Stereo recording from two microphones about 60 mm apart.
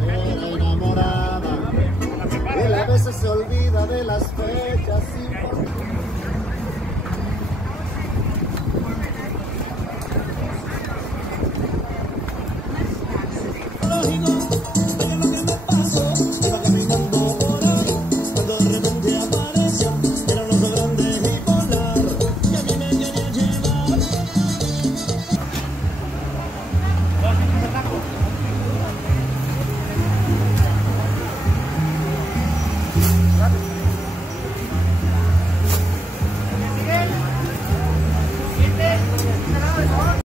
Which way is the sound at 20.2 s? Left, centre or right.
Left.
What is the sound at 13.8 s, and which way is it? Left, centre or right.
Music, left.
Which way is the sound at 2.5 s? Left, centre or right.
Centre.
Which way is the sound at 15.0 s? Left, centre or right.
Left.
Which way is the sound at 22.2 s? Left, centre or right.
Centre.